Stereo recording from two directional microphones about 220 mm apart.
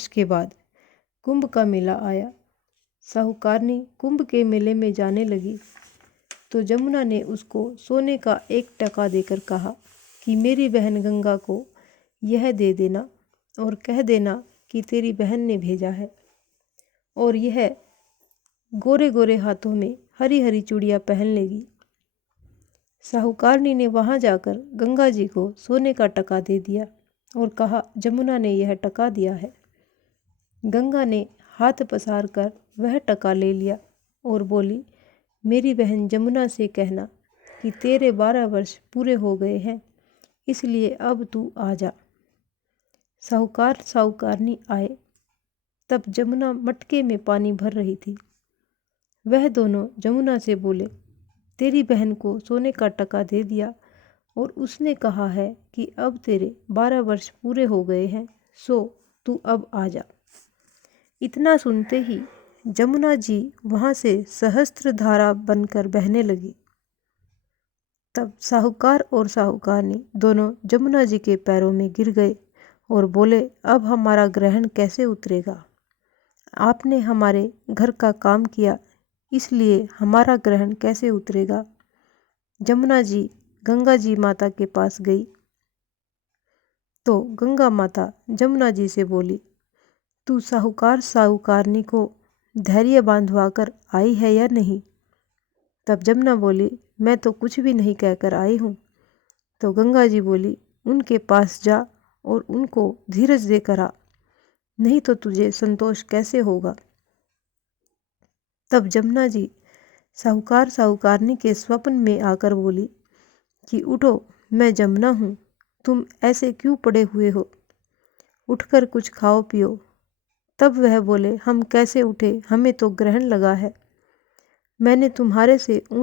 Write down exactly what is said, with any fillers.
इसके बाद कुंभ का मेला आया। साहूकारनी कुंभ के मेले में जाने लगी तो जमुना ने उसको सोने का एक टका देकर कहा कि मेरी बहन गंगा को यह दे देना और कह देना कि तेरी बहन ने भेजा है। और यह गोरे गोरे हाथों में हरी हरी चूड़ियाँ पहन लेगी। साहूकारनी ने वहाँ जाकर गंगा जी को सोने का टका दे दिया और कहा, जमुना ने यह टका दिया है। गंगा ने हाथ पसार कर वह टका ले लिया और बोली, मेरी बहन जमुना से कहना कि तेरे बारह वर्ष पूरे हो गए हैं, इसलिए अब तू आ जा। साहूकार साहूकारनी आए तब जमुना मटके में पानी भर रही थी। वह दोनों जमुना से बोले, तेरी बहन को सोने का टका दे दिया और उसने कहा है कि अब तेरे बारह वर्ष पूरे हो गए हैं, सो तू अब आ जा। इतना सुनते ही जमुना जी वहाँ से सहस्त्र धारा बनकर बहने लगी। तब साहूकार और साहूकारनी दोनों जमुना जी के पैरों में गिर गए और बोले, अब हमारा ग्रहण कैसे उतरेगा? आपने हमारे घर का काम किया, इसलिए हमारा ग्रहण कैसे उतरेगा? जमुना जी गंगा जी माता के पास गई तो गंगा माता जमुना जी से बोली, तू साहूकार साहूकारनी को धैर्य बांधवा कर आई है या नहीं? तब जमुना बोली, मैं तो कुछ भी नहीं कहकर आई हूँ। तो गंगा जी बोली, उनके पास जा और उनको धीरज देकर आ, नहीं तो तुझे संतोष कैसे होगा। तब जमुना जी साहूकार साहूकारनी के स्वप्न में आकर बोली कि उठो, मैं जमुना हूँ, तुम ऐसे क्यों पड़े हुए हो? उठकर कुछ खाओ पियो। तब वह बोले, हम कैसे उठे, हमें तो ग्रहण लगा है। मैंने तुम्हारे से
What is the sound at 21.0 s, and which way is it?
Speech, 45° left (ahead or behind).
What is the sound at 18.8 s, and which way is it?
Speech, 45° left (ahead or behind).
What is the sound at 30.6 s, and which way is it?
A woman's voice, 40° left (ahead or behind).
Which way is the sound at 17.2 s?
45° left (ahead or behind).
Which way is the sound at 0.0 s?
50° left (ahead or behind).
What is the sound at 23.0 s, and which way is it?
A woman's voice, 40° left (ahead or behind).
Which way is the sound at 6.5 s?
40° left (ahead or behind).